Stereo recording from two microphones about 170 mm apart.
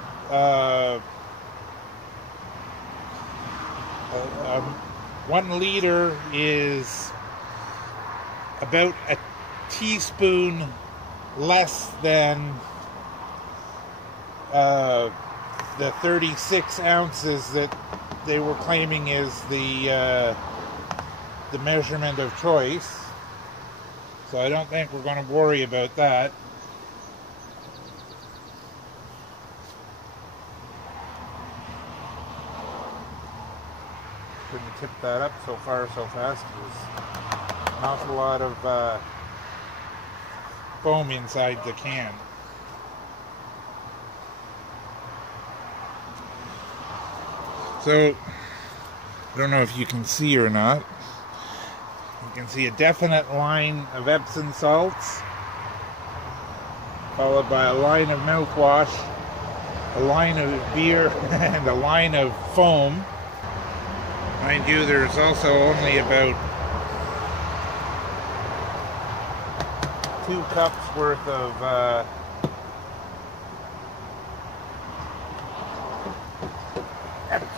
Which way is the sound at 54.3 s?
25° right (ahead or behind).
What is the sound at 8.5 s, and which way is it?
Speech, 45° right (ahead or behind).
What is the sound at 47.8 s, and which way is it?
Speech, 85° right.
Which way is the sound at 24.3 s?
50° right (ahead or behind).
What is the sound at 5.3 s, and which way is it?
Speech, 40° right (ahead or behind).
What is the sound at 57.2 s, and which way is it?
Speech, 30° right (ahead or behind).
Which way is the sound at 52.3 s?
80° right.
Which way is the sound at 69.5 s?
Centre (ahead or behind).